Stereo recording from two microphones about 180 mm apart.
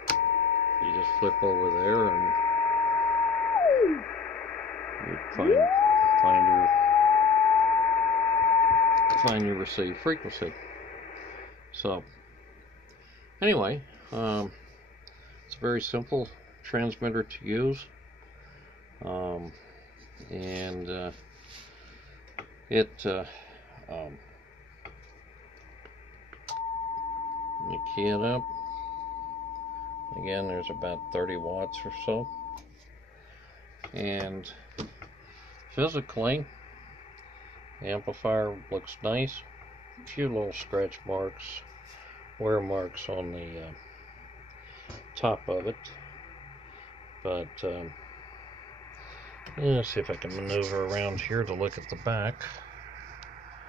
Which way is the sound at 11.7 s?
10° right (ahead or behind).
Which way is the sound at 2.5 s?
10° left (ahead or behind).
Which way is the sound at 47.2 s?
10° right (ahead or behind).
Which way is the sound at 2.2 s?
20° left (ahead or behind).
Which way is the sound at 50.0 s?
5° left (ahead or behind).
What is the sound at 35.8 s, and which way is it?
Speech, 10° right (ahead or behind).